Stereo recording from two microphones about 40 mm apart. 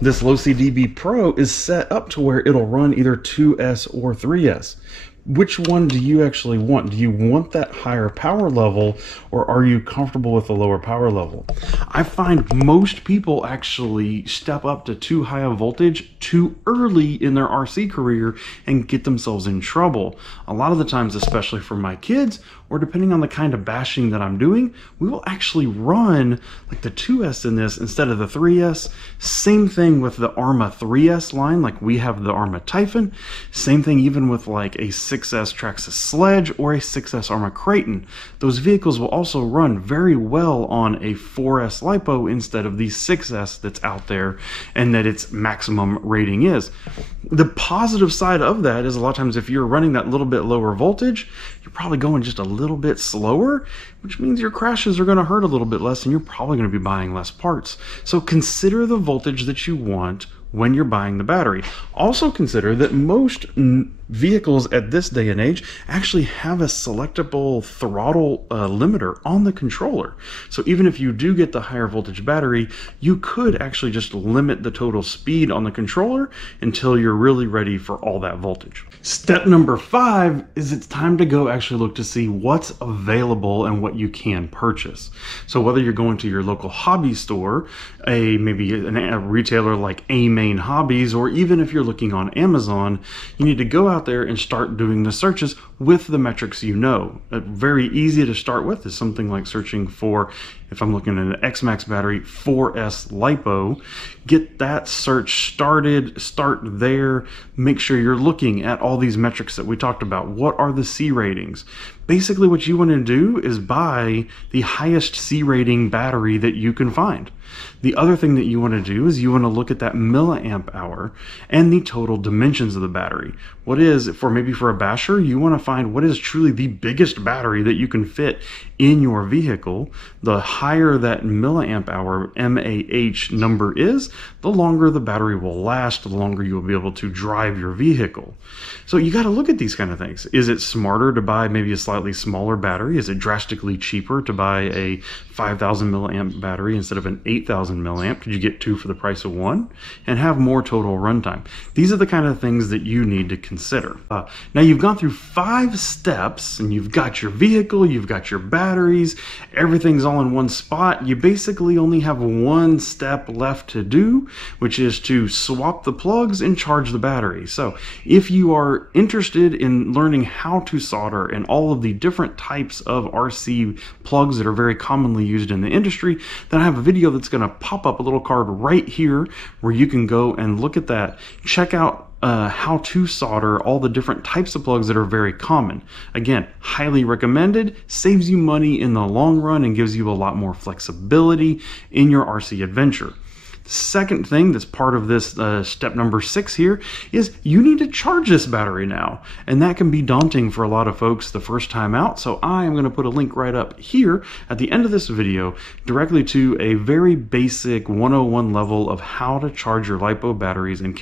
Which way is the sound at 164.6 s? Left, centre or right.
Left.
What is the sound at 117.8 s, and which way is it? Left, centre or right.
Speech, left.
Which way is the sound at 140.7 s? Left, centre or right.
Left.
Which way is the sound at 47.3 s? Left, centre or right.
Centre.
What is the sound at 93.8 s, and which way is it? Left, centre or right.
Speech, centre.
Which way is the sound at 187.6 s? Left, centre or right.
Centre.